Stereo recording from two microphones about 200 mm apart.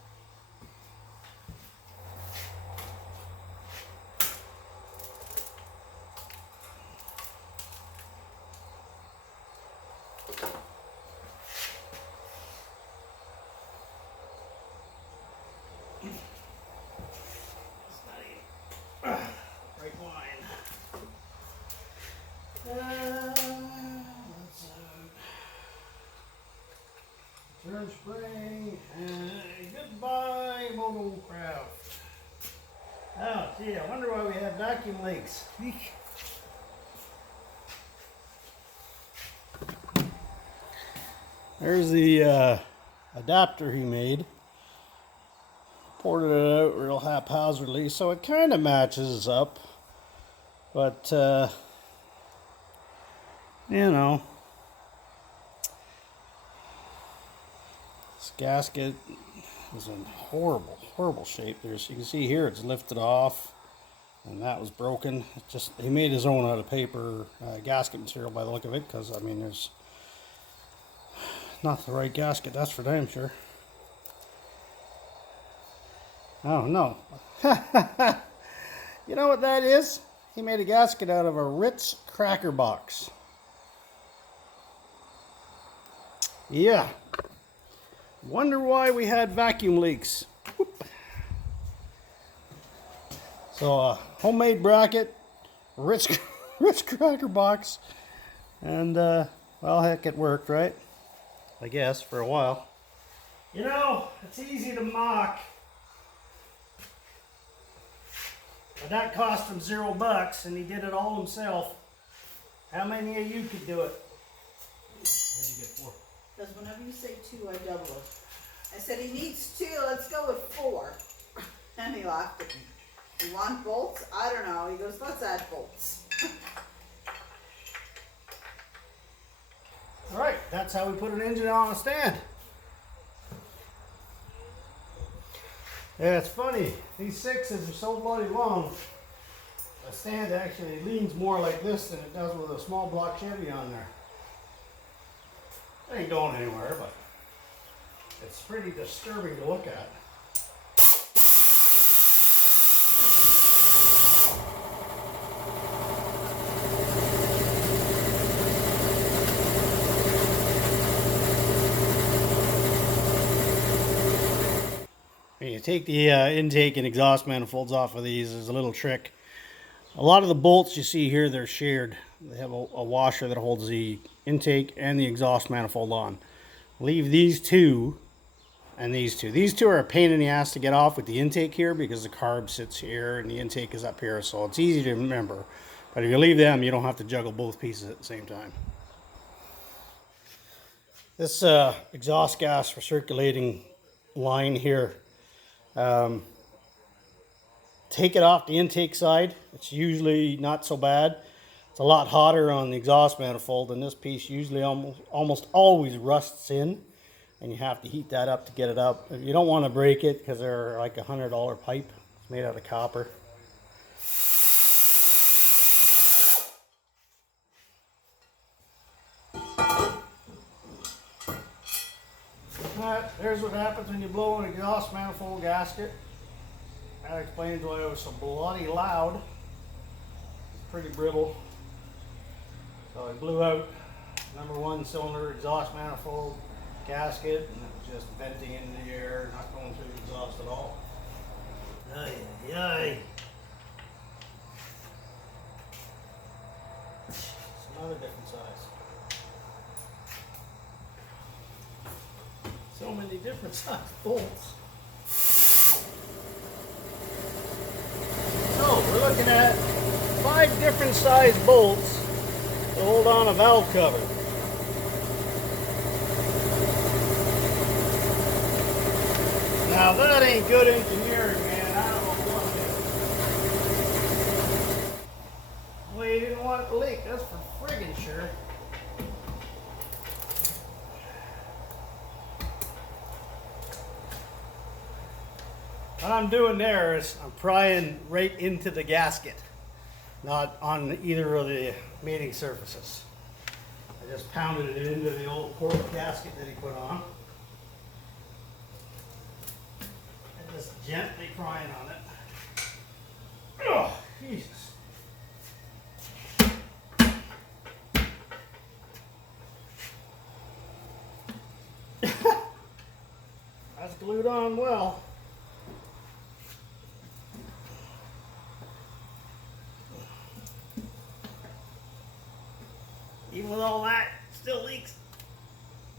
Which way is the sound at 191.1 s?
Centre (ahead or behind).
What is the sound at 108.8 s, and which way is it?
Speech, 10° right (ahead or behind).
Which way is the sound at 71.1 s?
25° left (ahead or behind).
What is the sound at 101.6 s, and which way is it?
Speech, 5° left (ahead or behind).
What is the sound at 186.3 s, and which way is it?
Speech, centre (ahead or behind).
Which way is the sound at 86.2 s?
15° left (ahead or behind).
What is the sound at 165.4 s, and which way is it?
Speech, centre (ahead or behind).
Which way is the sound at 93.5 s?
25° left (ahead or behind).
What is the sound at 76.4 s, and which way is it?
Cricket, 25° left (ahead or behind).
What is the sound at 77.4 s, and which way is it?
Speech, 15° left (ahead or behind).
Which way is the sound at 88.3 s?
25° left (ahead or behind).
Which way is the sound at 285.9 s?
5° right (ahead or behind).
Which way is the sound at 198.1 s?
5° right (ahead or behind).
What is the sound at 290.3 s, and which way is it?
A man's voice, 15° right (ahead or behind).